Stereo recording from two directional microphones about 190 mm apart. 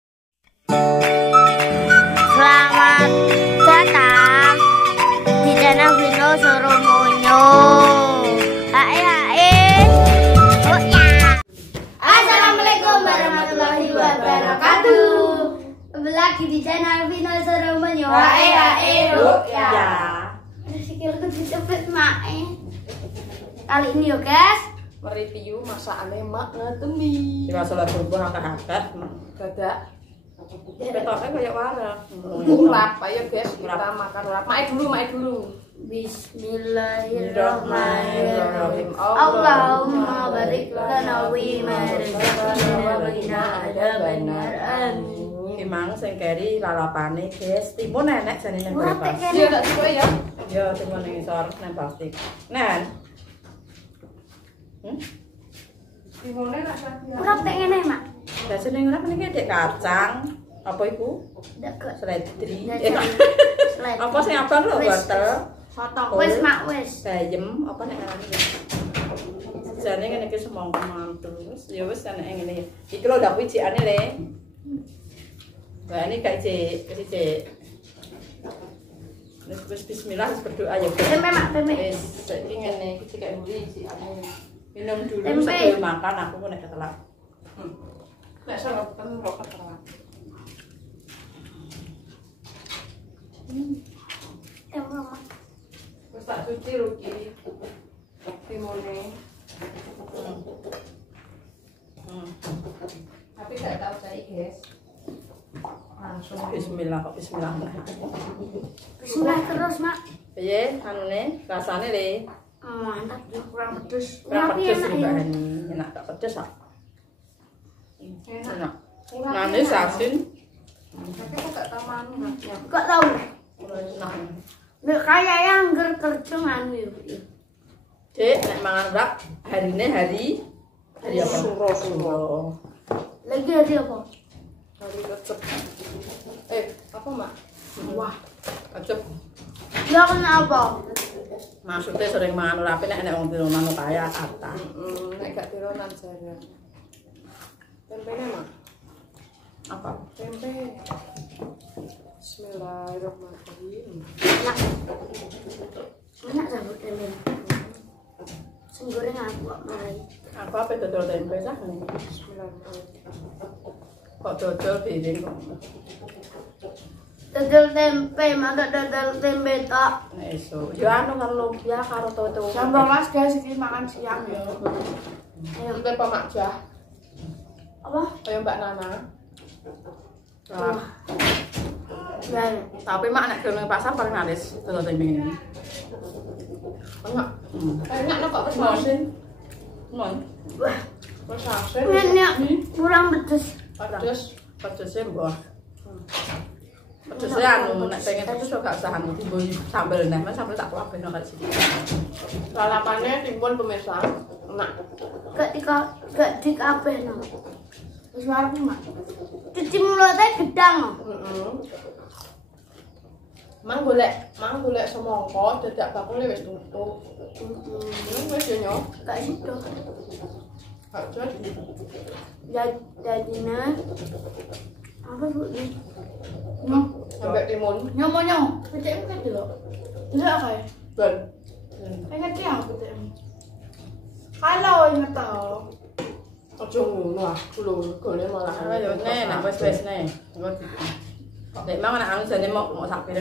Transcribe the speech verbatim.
Selamat datang di channel Vino Soromonyo. Hai hai. Oh ya. Assalamualaikum warahmatullahi wabarakatuh. Kembali lagi di channel Vino Soromonyo. Hai hai. Oh ya. Sikilku dicepet mae. Kali ini yo guys, mereview masakane mak ngetemi. Sing masalah berbuah akak-akak, dadak. Betoknya kayak wareg. Apa ya guys, kita makan lap. Mae dulu, mae dulu. Bismillahirrahmanirrahim. Allahumma barik lana fi ma razaqtana wa qina adzabannar. Amin. Emang sing keri lalapane guys, timun enek jane nang berapa? Iya tak cukup ya. Ya timun ning isor nang plastik. Nen. Hmm? Timune nak lagi. Ora tek ngene, Mak. Biasane ora meniki dek kacang. Apa iku? Seledri. Eh, apa sing abang lho wortel? Soto. Wis mak wis. Bayem apa nek ngarani? Jane ngene iki semongko mantul. Wis ya wis enake ngene. Iki lho ndak wijikane le. Wah ini kayak cek, kayak cek. Wis bismillah berdoa ya. Tempe mak tempe. Wis saiki ngene iki kayak mburi wijikane. Minum dulu sebelum makan aku nek ketelak. Hmm. Nek sarapan kok ketelak. Eh, mama. Wis tak cuci lho iki. Timone. Hmm. Tapi gak tahu cai, guys. Langsung bismillah kok bismillah. Bismillah terus, Mak. Piye anune? Rasane le. Mantap, kurang pedes. Kurang pedes bahan. Enak tak pedes ah. Enak. Manis asin. Tapi kok gak tahu anu. Kok tahu? Nek kaya yang ngger kerja nganu iki. Dek, nek mangan rak harine hari hari apa? Suro-suro. Lagi hari apa? Hari kecep. Eh, apa, Mak? Wah, kecep. Ya kenapa? Maksudnya sering mangan ora apik nek nek wong tironan kaya kata. Heeh, nek gak tironan jarang. Tempene, Mak. Apa? Tempe. Bismillahirrahmanirrahim. Enak. Enak sabut tempe. Sing goreng aku kok marai. Aku apa dodol tempe sah? Bismillahirrahmanirrahim. Kok dodol piring kok. Dodol tempe, mangga dodol tempe tok. Nek esuk. Yo anu karo lumpia karo toto. jam dua belas guys iki makan siang ya. Ayo kita pemakjah. Apa? Ayo Mbak Nana. Nah. Ya, tapi mak nek dolan pasar paling laris dodol tempe ini. Enak. Enak kok wis asin. Mon. Wah, wis asin. Enak. Kurang pedes. Pedes. Pedesnya mbah. Pedesnya anu nek pengen pedes kok gak usah anu timbul sambel neh, mas sambel tak kuwabeno kali sithik. Lalapannya timbul pemirsa. Enak. Gak dika gak dikabehno. Wis warep mak. Cuci mulutnya gedang. Heeh. Mang golek, mang golek semangka dadak bakule wis tutup. Heeh. Wis yo nyok, gak sido. Gak jadi. Jadinya apa Bu? Noh, sampai timun. Nyomo-nyomo, P T M kan dulu. Enggak kayak. Ben. Ingat ya P T M. Kalau ingat tahu. Ojo ngono ah, kulo gone malah. Ayo nek, nak wis-wis nek. Nek mang anak anu jane mau sak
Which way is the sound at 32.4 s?
20° left (ahead or behind).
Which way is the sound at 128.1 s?
5° right (ahead or behind).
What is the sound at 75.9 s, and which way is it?
A woman's voice, 5° right (ahead or behind).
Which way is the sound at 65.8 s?
15° right (ahead or behind).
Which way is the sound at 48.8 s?
10° left (ahead or behind).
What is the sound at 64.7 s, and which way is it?
A woman's voice, 10° left (ahead or behind).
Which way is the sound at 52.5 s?
10° right (ahead or behind).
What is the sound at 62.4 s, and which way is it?
A woman's voice, 5° right (ahead or behind).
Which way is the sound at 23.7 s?
10° left (ahead or behind).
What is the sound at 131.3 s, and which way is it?
A child's voice, 15° left (ahead or behind).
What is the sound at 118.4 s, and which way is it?
A woman's voice, centre (ahead or behind).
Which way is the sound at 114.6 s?
5° right (ahead or behind).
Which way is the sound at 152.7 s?
15° left (ahead or behind).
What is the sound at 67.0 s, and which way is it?
Speech, 5° right (ahead or behind).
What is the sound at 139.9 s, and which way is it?
A woman's voice, 5° left (ahead or behind).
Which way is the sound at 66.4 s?
5° left (ahead or behind).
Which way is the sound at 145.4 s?
15° left (ahead or behind).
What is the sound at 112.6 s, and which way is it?
A child's voice, 10° left (ahead or behind).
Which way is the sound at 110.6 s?
5° right (ahead or behind).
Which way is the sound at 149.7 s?
Centre (ahead or behind).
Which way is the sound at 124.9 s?
10° left (ahead or behind).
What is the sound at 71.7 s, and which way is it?
Speech, 5° right (ahead or behind).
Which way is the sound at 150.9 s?
10° left (ahead or behind).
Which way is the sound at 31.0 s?
Centre (ahead or behind).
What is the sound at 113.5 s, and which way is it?
Speech, 20° right (ahead or behind).